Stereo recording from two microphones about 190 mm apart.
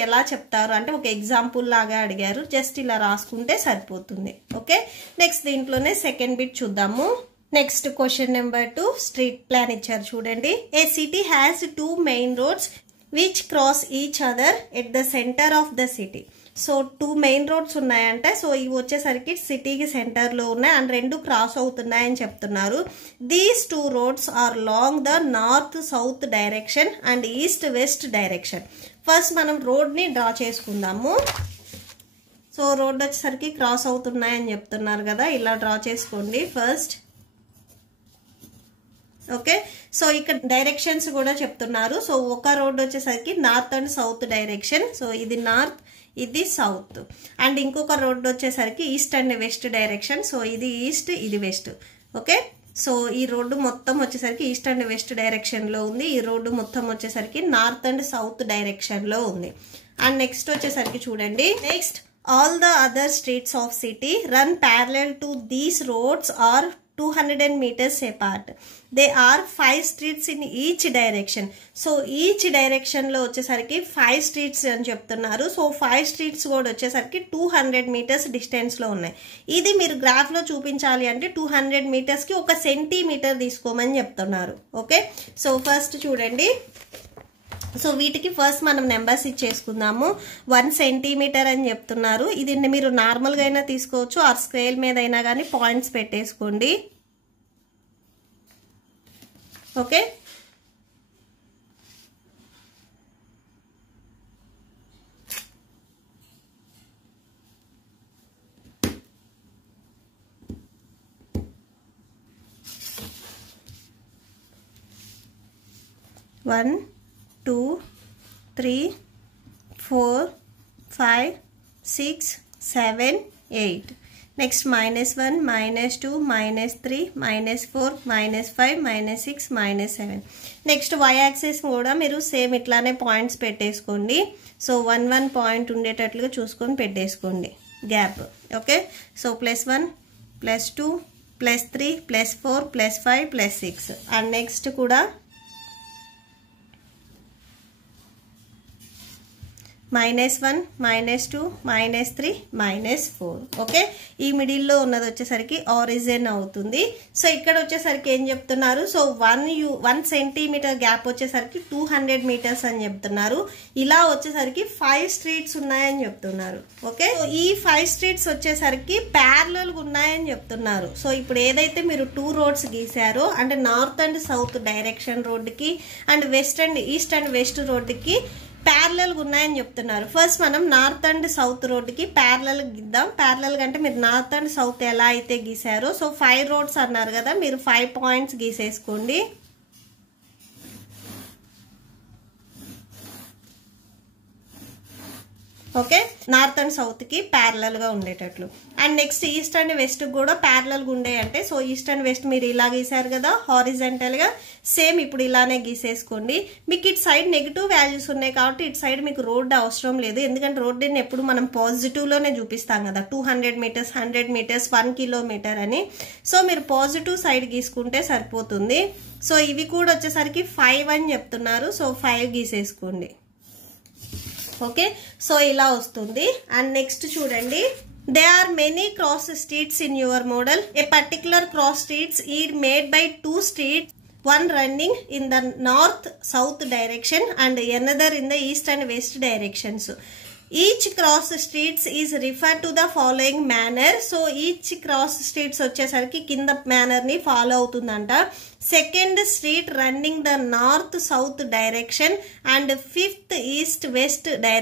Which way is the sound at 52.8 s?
45° right (ahead or behind).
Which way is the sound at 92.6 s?
40° right (ahead or behind).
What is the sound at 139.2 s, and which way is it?
Speech, 55° right (ahead or behind).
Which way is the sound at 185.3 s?
30° right (ahead or behind).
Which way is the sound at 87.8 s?
30° right (ahead or behind).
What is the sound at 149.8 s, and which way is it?
A woman's voice, 45° right (ahead or behind).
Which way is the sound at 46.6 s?
40° right (ahead or behind).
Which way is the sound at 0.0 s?
35° right (ahead or behind).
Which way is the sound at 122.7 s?
50° right (ahead or behind).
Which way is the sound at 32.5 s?
30° right (ahead or behind).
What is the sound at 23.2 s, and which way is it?
Speech, 35° right (ahead or behind).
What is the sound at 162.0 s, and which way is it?
A woman's voice, 35° right (ahead or behind).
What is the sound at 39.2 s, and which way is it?
Speech, 45° right (ahead or behind).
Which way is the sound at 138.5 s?
55° right (ahead or behind).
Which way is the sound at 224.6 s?
30° right (ahead or behind).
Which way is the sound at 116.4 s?
55° right (ahead or behind).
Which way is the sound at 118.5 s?
50° right (ahead or behind).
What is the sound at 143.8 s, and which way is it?
Speech, 25° right (ahead or behind).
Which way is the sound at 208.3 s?
35° right (ahead or behind).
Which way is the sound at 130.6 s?
30° right (ahead or behind).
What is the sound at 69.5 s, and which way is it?
A woman's voice, 40° right (ahead or behind).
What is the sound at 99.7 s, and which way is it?
Speech, 35° right (ahead or behind).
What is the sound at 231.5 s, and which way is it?
A woman's voice, 35° right (ahead or behind).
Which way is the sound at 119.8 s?
55° right (ahead or behind).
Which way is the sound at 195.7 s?
35° right (ahead or behind).